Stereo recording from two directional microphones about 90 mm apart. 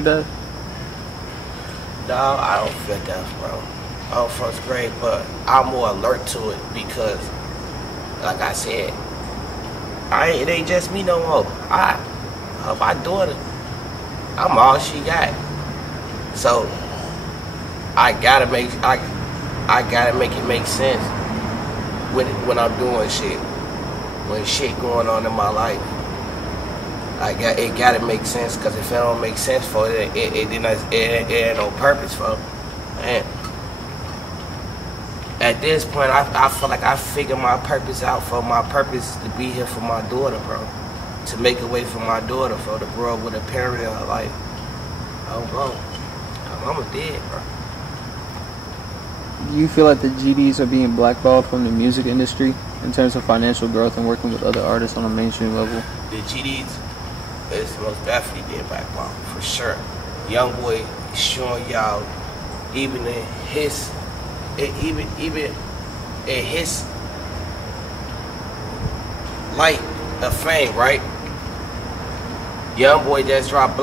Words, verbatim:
That? Dog, I don't feel death, bro. Oh, first grade, but I'm more alert to it because, like I said, I ain't, it ain't just me no more. I, uh, my daughter, I'm all she got. So I gotta make, I, I gotta make it make sense when when I'm doing shit, when shit going on in my life. I got it. Gotta make sense, cause if it don't make sense for it, it, it, it, it, it ain't no purpose for. And at this point, I, I feel like I figured my purpose out. For my purpose to be here for my daughter, bro. To make a way for my daughter, for to grow up with a parent in her life. Oh, bro, my mama dead, bro. Do you feel like the G Ds are being blackballed from the music industry in terms of financial growth and working with other artists on a mainstream level? The G Ds is most definitely being blackballed, for sure. Young boy is showing y'all, even in his, even even in his light of fame, right? Young boy just dropped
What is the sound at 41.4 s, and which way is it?
Speech, centre (ahead or behind).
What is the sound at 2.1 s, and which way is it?
Speech, centre (ahead or behind).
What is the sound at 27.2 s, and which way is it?
Speech, centre (ahead or behind).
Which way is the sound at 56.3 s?
Centre (ahead or behind).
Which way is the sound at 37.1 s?
Centre (ahead or behind).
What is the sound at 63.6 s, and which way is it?
Speech, centre (ahead or behind).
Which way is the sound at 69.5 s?
Centre (ahead or behind).